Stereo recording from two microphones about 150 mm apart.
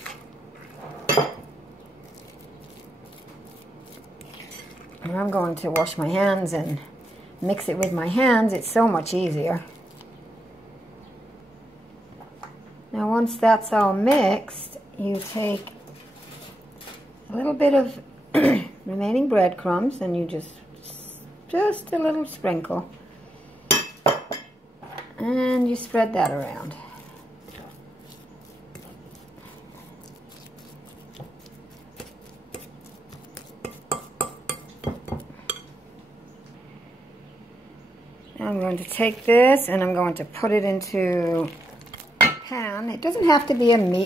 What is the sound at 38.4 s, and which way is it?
Speech, 10° left (ahead or behind).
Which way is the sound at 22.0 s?
10° left (ahead or behind).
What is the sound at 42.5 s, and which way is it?
Speech, 20° left (ahead or behind).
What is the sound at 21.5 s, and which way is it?
A woman's voice, 10° left (ahead or behind).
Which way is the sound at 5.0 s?
10° left (ahead or behind).